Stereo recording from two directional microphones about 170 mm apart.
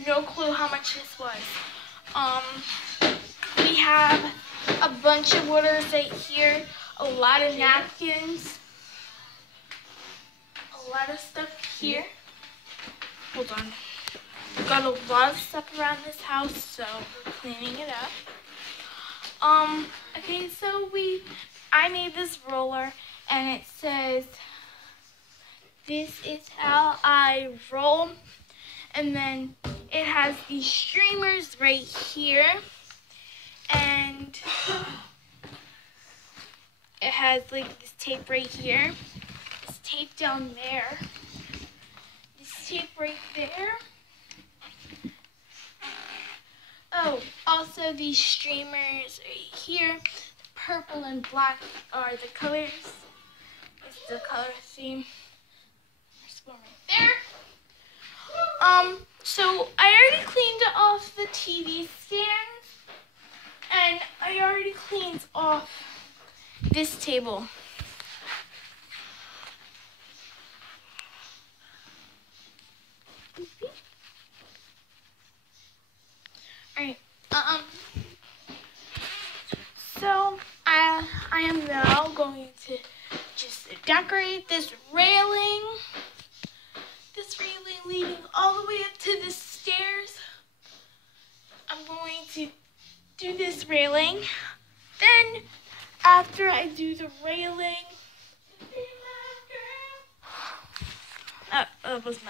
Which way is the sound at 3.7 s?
15° left (ahead or behind).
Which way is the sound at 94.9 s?
15° right (ahead or behind).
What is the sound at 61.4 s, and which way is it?
Child singing, 20° left (ahead or behind).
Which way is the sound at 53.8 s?
25° left (ahead or behind).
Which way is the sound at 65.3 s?
30° left (ahead or behind).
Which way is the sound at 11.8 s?
15° left (ahead or behind).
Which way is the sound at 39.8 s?
25° left (ahead or behind).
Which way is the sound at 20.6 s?
25° left (ahead or behind).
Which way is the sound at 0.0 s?
10° left (ahead or behind).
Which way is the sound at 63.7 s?
35° left (ahead or behind).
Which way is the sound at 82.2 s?
5° right (ahead or behind).